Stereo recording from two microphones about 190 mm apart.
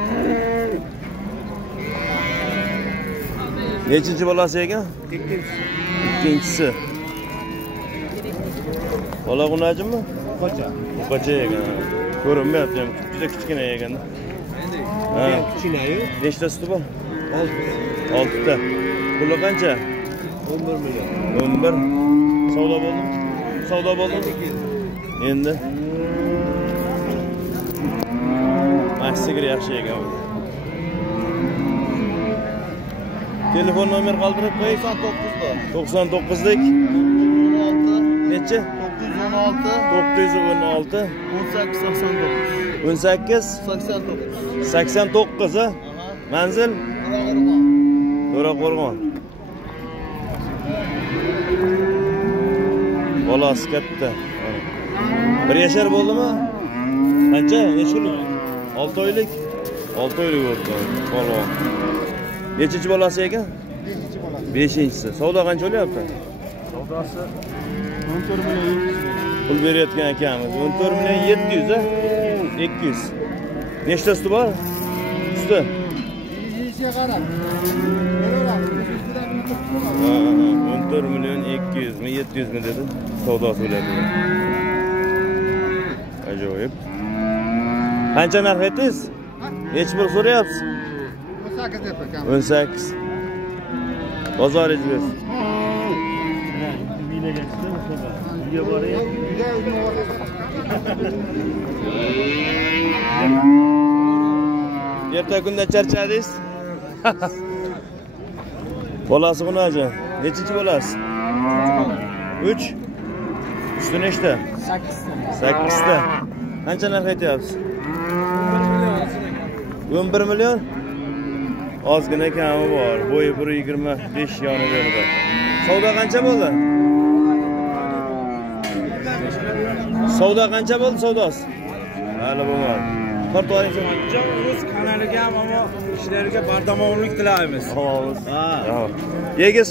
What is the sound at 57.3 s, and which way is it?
Livestock, 35° right (ahead or behind).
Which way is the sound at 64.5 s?
15° right (ahead or behind).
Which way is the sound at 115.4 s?
20° right (ahead or behind).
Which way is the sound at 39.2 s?
55° right (ahead or behind).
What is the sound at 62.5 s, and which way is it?
Speech, 10° right (ahead or behind).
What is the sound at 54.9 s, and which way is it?
Cattle, 60° right (ahead or behind).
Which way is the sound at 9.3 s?
5° right (ahead or behind).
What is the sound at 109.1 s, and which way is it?
Speech, 20° right (ahead or behind).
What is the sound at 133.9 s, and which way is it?
Speech, 55° left (ahead or behind).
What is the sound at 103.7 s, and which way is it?
Music, 25° right (ahead or behind).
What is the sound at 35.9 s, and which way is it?
Speech, 20° right (ahead or behind).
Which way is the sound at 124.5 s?
60° right (ahead or behind).